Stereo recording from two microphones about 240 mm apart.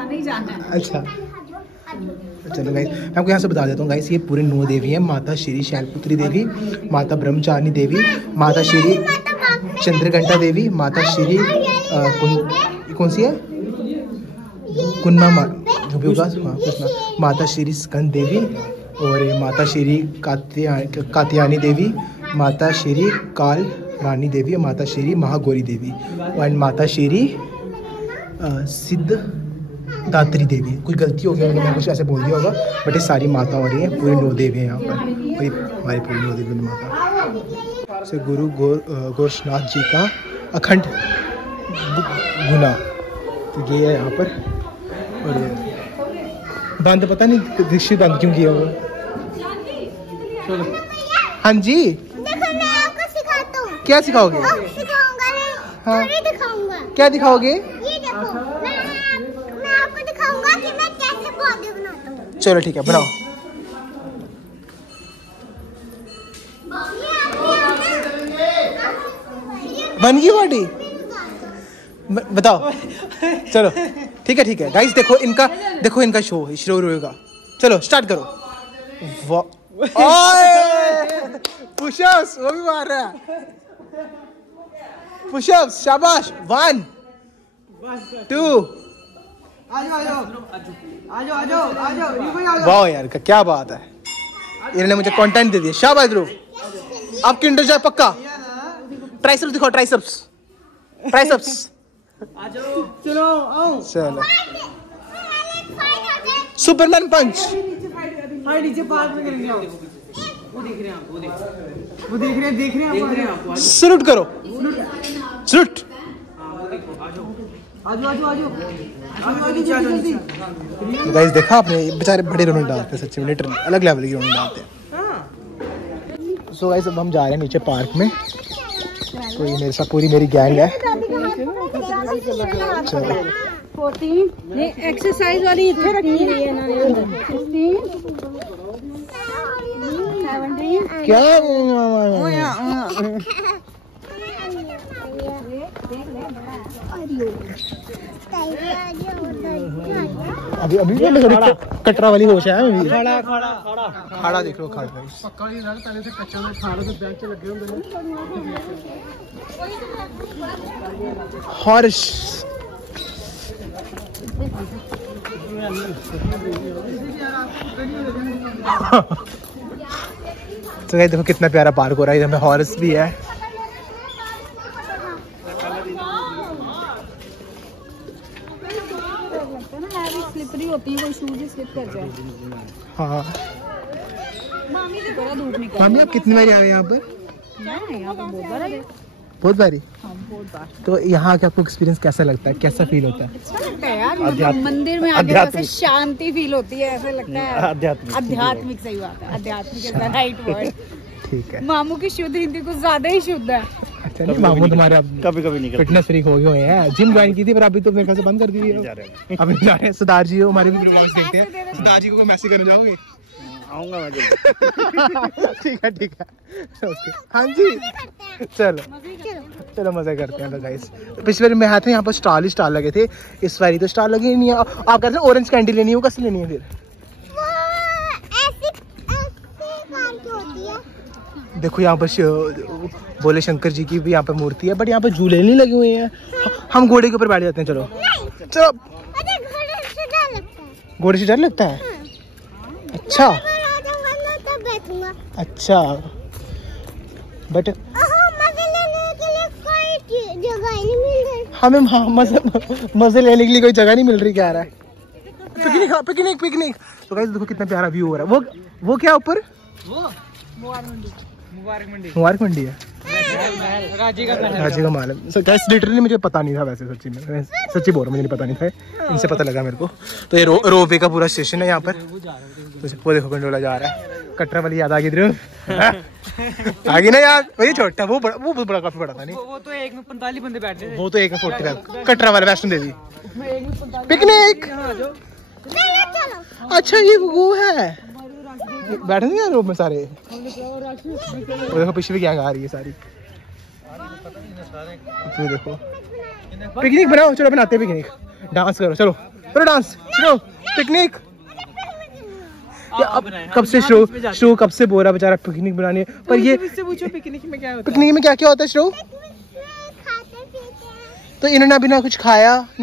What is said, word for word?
नहीं जाना है। अच्छा चलो गाइस मैं आपको यहाँ से बता देता हूँ गाइस, ये पूरे नौ देवी हैं। माता श्री शैलपुत्री देवी, माता ब्रह्मचारिणी देवी, माता श्री चंद्रघंटा देवी, माता श्री कौन सी है कुन्मा मा जो भी होगा हाँ कुछ माता श्री स्कंद देवी और माता श्री कात्या कात्यायनी देवी, माता श्री काल रानी देवी और माता श्री महागौरी देवी एंड माता श्री सिद्ध दात्री देवी। कुछ गलती हो गई मैंने कुछ ऐसे बोल दिया होगा बट ये सारी माता हो रही है, पूरी नौ देवी हैं यहाँ पर, वही हमारी पूरी नौ देवी माता से गुरु गोर गोरक्षनाथ जी का अखंड गुना तो ये है यहाँ पर। और ये बंद पता नहीं दृश्य बंद क्यों किया हुआ। चलो हाँ जी देखो मैं आपको सिखाता हूँ। क्या सिखाओगे? हाँ दिखाऊंगा। क्या दिखाओगे? ये देखो मैं मैं आपको दिखाऊंगा कि मैं कैसे पौधे बनाता हूँ। चलो ठीक है बनाओ। बन गई बॉडी बताओ। चलो ठीक है ठीक है गाइस देखो इनका देखो इनका शो है शुरू होगा। चलो स्टार्ट करो। पुशअप्स वो भी मार रहा है। पुशअप्स शाबाश। वन टू आजो आजो आजो आजो आजो। वाह यार का क्या बात है, इन्होंने मुझे कंटेंट दे दिया। शाबाश ध्रुव आप किंडर जॉय पक्का। ट्राइसेप्स दिखाओ ट्राइसेप्स ट्राइसेप्स। आजो चलो आओ चलो। सुपरमैन पंच हां नीचे पार्क में करेंगे आप। वो देख रहे हैं आप वो देख वो देख रहे हैं देख रहे हैं देख रहे हैं आप। सल्यूट करो सल्यूट। हां वो देखो आजो आजो आजो आजो आजो नीचे आजो नीचे। गाइस देखा आपने बेचारे बड़े रोने डालते हैं सच्ची में, लिटरली अलग लेवल की रोने डालते हैं। हां सो गाइस अब हम जा रहे हैं नीचे पार्क में। तो ये मेरे साथ पूरी मेरी गैंग है। चलो चौदह ये एक्सरसाइज वाली इधर रखी हुई है ना अंदर। क्या अभी अभी कटरा वाली होश है। अभी खड़ा खड़ा खड़ा खड़ा देख लो खड़ा पक्का ये पहले से कच्चा में खाड़ा तो बैग च लगे होंगे। Horse. तो गाइस देखो कितना प्यारा पार्क हो रहा है, इधर में हॉर्स भी है। स्लिपरी होती है, कोई शूज स्लिप कर जाए। हाँ मामी की बड़ा धूप निकल। मामी आप कितनी बार आए यहाँ पर? यहाँ पर बहुत बार है। बहुत बारी? हाँ, बहुत बार। तो यहाँ के आपको एक्सपीरियंस कैसा लगता है, कैसा फील होता है? अच्छा लगता है यार, मतलब मंदिर में आके ऐसे शांति फील होती है, ऐसे लगता है आध्यात्मिक। आध्यात्मिक सही बात है, आध्यात्मिक इज द राइट वर्ड। ठीक है। मामू की शुद्ध हिंदी कुछ ज्यादा ही शुद्ध है। अच्छा मामू तुम्हारे कभी कभी निकल फिटनेस फ्रीक हो गए हैं, जिम ज्वाइन की थी पर अभी तो मेरे ख्याल से बंद कर दी है। अभी जा रहे हैं। सरदार जी हो हमारे भी व्लॉग्स देखते हैं, सरदार जी को मैसेज करने जाओगे? आऊंगा मैं जल्दी। ठीक है ठीक है ओके। हाँ जी चलो चलो मजा करते हैं। गाइस पिछले बार मैं आया था यहाँ पर स्टॉल ही स्टॉल लगे थे, इस बार तो स्टॉल लगे नहीं है। आप कहते हैं ऑरेंज कैंडी लेनी है, वो कैसे लेनी है फिर? देखो यहाँ पर बोले शंकर जी की भी यहाँ पर मूर्ति है, बट यहाँ पर झूले नहीं लगे हुए हैं। हम घोड़े के ऊपर बैठ जाते हैं। चलो चलो। घोड़े से डर लगता है? अच्छा अच्छा बट हमें मजे मजे लेने के लिए कोई जगह नहीं मिल रही। क्या रहा है? Picnic picnic picnic. तो गाइस देखो कितना प्यारा व्यू हो रहा है। वो वो क्या ऊपर? वो मुबारक मंडी। मुबारक मंडी मुबारक मंडी है। राजी का राजी का माल है। गाइस लिटरली मुझे पता नहीं था, वैसे सच्ची में सच्ची बोल रहा हूँ, मुझे पता नहीं था, इनसे पता लगा मेरे को। तो ये रो, रोपवे का पूरा स्टेशन है यहाँ पर। वो देखो गंडोला जा रहा है। कटरा वाली याद आ गई इधर आगे ना यार, वही छोटा वो बड़ा, वो बड़ा काफी बड़ा था। नहीं वो तो एक में पैंतालीस बंदे बैठे थे, वो तो एक में फोर्टी था। कटरा वाले वैष्णो देवी पिकनिक। अच्छा ये वो है, बैठे नहीं यार रोप में सारे। देखो पीछे भी गैंग आ रही है सारी। तो देखो पिकनिक बनाओ, चलो बनाते हैं पिकनिक। डांस करो, चलो चलो डांस, चलो पिकनिक। अब कब से शो शो कब से बोल रहा बेचारा पिकनिक बनाने, पर ये पिकनिक में क्या होता है? पिकनिक में क्या क्या होता है शो? तो इन्होंने अभी ना कुछ खाया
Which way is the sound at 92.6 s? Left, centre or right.
Centre.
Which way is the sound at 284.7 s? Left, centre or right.
Left.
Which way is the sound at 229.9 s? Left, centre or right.
Centre.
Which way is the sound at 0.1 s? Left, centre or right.
Centre.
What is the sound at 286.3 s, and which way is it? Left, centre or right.
Speech, centre.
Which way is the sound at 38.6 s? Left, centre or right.
Centre.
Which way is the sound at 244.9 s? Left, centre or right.
Left.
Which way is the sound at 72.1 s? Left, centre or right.
Centre.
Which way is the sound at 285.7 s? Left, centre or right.
Left.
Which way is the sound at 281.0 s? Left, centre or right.
Centre.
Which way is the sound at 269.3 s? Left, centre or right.
Centre.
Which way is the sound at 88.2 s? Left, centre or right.
Centre.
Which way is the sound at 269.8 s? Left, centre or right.
Left.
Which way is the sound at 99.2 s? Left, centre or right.
Centre.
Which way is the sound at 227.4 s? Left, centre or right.
Centre.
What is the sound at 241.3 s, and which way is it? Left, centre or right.
Speech, centre.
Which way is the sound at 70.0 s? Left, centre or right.
Centre.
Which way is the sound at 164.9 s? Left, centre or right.
Centre.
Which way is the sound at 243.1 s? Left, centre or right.
Centre.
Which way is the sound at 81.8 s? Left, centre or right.
Centre.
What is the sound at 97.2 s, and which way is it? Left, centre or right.
Speech, centre.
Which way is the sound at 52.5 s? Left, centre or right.
Centre.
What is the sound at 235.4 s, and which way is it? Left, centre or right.
Speech, left.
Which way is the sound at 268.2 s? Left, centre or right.
Centre.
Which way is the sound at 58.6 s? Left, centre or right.
Centre.